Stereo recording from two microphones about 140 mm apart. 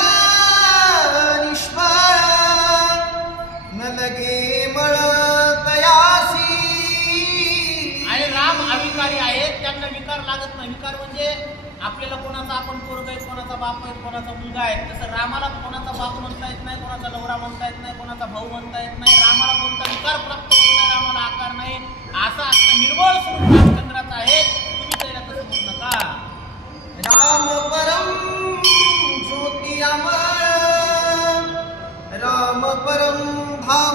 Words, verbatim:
ನನಗೆ मळतयासी आणि राम अविकारी आहेत, त्यांना विकार लागत नाही. विकार म्हणजे आपल्याला कोणाचा आपण पोरगा आहे, कोणाचा बाप आहे, कोणाचा मुलगा आहे. तसं रामाला कोणाचा बाप म्हणता येत नाही, कोणाचा नवरा म्हणता येत नाही, कोणाचा भाऊ म्हणता येत नाही. रामाला कोणता विकार प्राप्त होत नाही, रामाला आकार नाही. असा असं निर्मळ स्वरूप रामचंद्राचा आहे. तुम्ही त्याला तसं म्हणू नका. राम परम ज्योती अमर, राम परम धाम.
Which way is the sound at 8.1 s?
5° right (ahead or behind).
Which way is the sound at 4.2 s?
20° left (ahead or behind).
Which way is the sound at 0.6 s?
20° left (ahead or behind).